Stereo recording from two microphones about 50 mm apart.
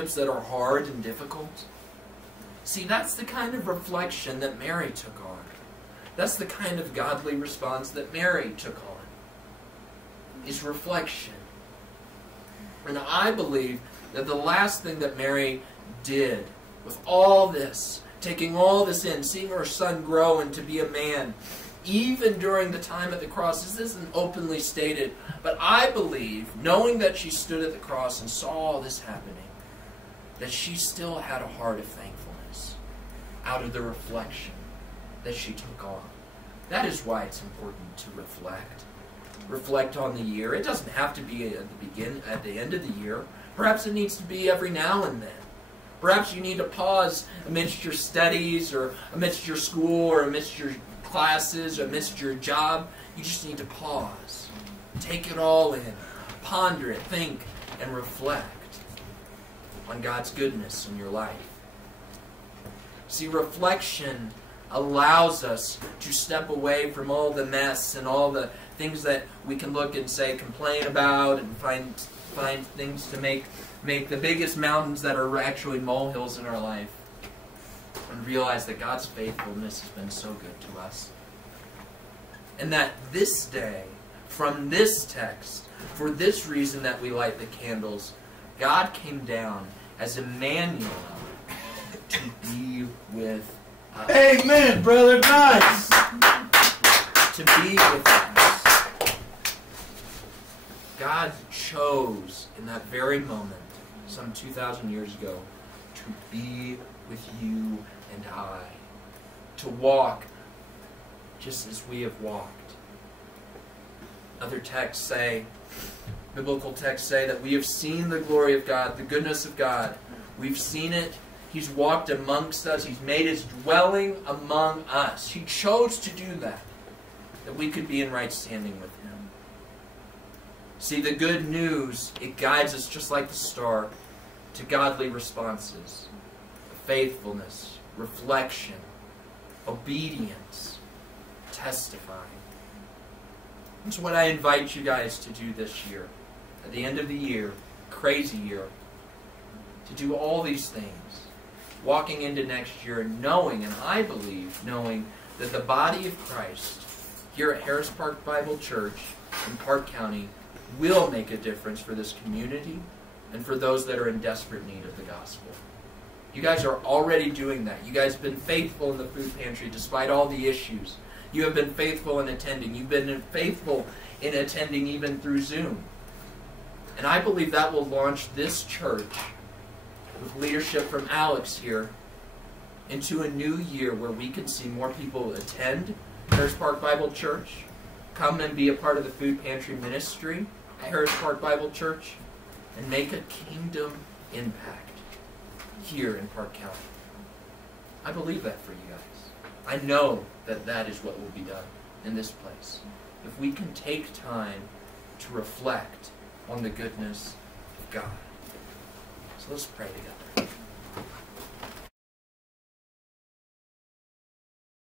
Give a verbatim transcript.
that are hard and difficult? See, that's the kind of reflection that Mary took on. That's the kind of godly response that Mary took on, is reflection. And I believe that the last thing that Mary did with all this, taking all this in, seeing her son grow and to be a man, even during the time at the cross, this isn't openly stated, but I believe, knowing that she stood at the cross and saw all this happening, that she still had a heart of thankfulness out of the reflection that she took on. That is why it's important to reflect. Reflect on the year. It doesn't have to be at the begin, at the end of the year. Perhaps it needs to be every now and then. Perhaps you need to pause amidst your studies, or amidst your school, or amidst your classes, or amidst your job. You just need to pause. Take it all in. Ponder it. Think and reflect on God's goodness in your life. See, reflection allows us to step away from all the mess and all the things that we can look and say, complain about, and find find things to make make the biggest mountains that are actually molehills in our life, and realize that God's faithfulness has been so good to us. And that this day, from this text, for this reason that we light the candles, God came down as Emmanuel to be with us. Amen, brother. Nice. To be with us. God chose in that very moment, some two thousand years ago, to be with you and I. To walk just as we have walked. Other texts say, biblical texts say that we have seen the glory of God, the goodness of God. We've seen it. He's walked amongst us. He's made His dwelling among us. He chose to do that, that we could be in right standing with Him. See, the good news, it guides us just like the star to godly responses, faithfulness, reflection, obedience, testifying. That's what I invite you guys to do this year. At the end of the year, crazy year, to do all these things. Walking into next year knowing, and I believe, knowing that the body of Christ here at Harris Park Bible Church in Park County will make a difference for this community and for those that are in desperate need of the gospel. You guys are already doing that. You guys have been faithful in the food pantry despite all the issues. You have been faithful in attending. You've been faithful in attending even through Zoom. And I believe that will launch this church, with leadership from Alex here, into a new year where we can see more people attend Harris Park Bible Church, come and be a part of the food pantry ministry at Harris Park Bible Church, and make a kingdom impact here in Park County. I believe that for you guys. I know that that is what will be done in this place. If we can take time to reflect on the goodness of God. So let's pray together.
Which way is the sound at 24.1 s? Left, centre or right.
Centre.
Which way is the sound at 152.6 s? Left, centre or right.
Centre.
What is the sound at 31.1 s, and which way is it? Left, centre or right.
Speech, centre.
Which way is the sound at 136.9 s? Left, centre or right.
Centre.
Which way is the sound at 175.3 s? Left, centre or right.
Centre.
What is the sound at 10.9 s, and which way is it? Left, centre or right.
Speech, centre.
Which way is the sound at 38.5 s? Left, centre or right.
Centre.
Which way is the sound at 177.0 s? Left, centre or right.
Centre.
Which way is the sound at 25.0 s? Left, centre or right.
Centre.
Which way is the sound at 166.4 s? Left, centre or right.
Centre.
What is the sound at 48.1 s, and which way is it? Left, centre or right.
Speech, centre.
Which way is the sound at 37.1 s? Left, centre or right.
Centre.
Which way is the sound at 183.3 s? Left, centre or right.
Centre.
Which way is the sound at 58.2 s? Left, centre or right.
Right.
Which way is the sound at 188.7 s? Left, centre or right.
Centre.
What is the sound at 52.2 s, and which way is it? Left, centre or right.
Speech, centre.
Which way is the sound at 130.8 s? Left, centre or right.
Centre.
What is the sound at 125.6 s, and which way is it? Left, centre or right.
A man's voice, centre.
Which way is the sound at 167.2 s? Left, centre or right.
Centre.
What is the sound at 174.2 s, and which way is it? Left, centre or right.
A man's voice, centre.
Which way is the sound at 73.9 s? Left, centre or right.
Centre.